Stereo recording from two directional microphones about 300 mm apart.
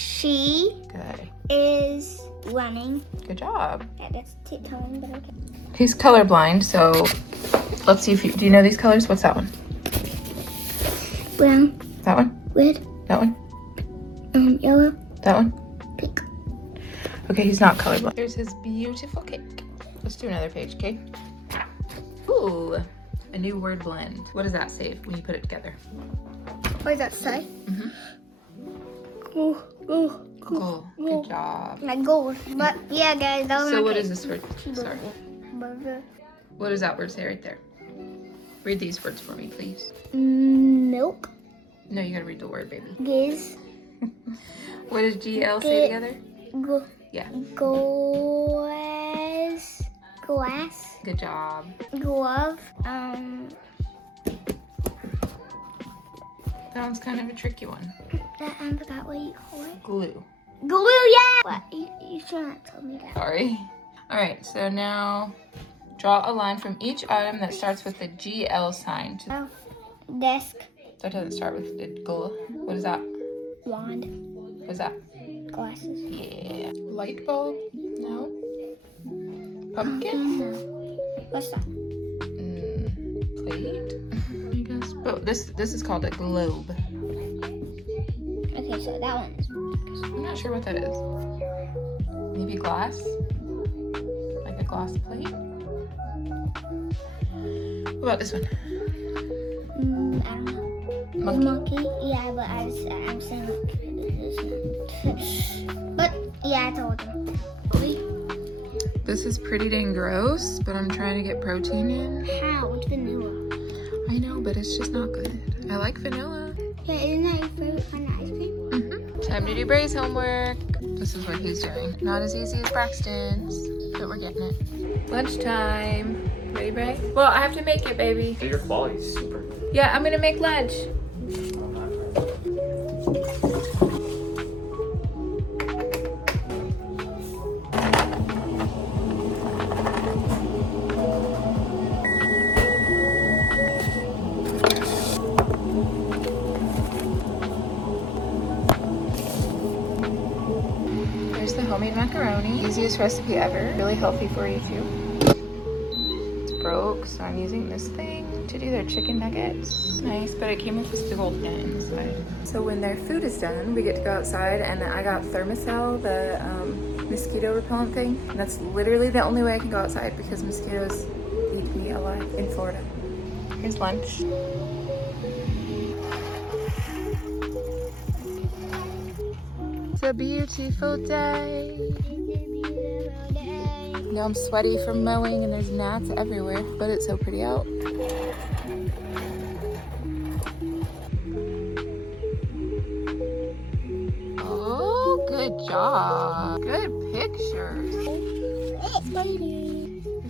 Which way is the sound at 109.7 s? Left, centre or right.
Centre.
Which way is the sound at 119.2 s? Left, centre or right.
Centre.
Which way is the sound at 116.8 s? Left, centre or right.
Right.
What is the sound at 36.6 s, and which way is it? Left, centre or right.
A child's voice, centre.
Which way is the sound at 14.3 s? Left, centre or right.
Right.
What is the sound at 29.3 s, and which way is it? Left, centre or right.
A child's voice, centre.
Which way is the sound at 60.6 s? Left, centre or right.
Centre.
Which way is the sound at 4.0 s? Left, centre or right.
Centre.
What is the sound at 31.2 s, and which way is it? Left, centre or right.
A child's voice, centre.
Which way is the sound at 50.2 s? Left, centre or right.
Centre.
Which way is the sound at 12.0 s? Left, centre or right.
Centre.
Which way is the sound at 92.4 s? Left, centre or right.
Centre.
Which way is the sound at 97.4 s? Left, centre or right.
Centre.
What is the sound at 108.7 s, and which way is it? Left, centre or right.
Music, centre.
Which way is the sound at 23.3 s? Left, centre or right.
Centre.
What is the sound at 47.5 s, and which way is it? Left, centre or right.
Child singing, centre.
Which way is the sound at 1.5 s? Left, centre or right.
Right.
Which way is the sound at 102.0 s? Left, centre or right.
Centre.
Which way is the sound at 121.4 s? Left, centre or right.
Centre.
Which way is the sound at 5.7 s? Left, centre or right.
Centre.